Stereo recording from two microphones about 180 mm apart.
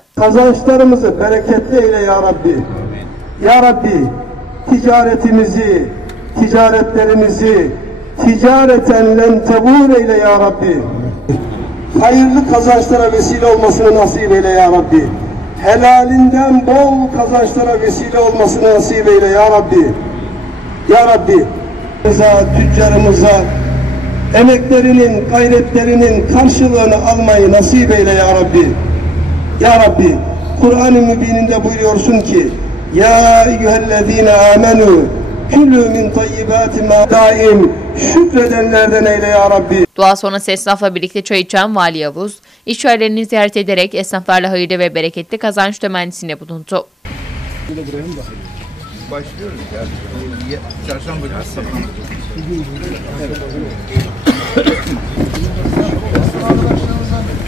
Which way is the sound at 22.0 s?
45° right (ahead or behind).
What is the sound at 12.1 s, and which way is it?
A man's voice, 25° left (ahead or behind).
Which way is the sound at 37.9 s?
30° right (ahead or behind).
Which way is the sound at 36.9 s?
25° right (ahead or behind).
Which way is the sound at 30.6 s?
45° right (ahead or behind).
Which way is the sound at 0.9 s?
25° right (ahead or behind).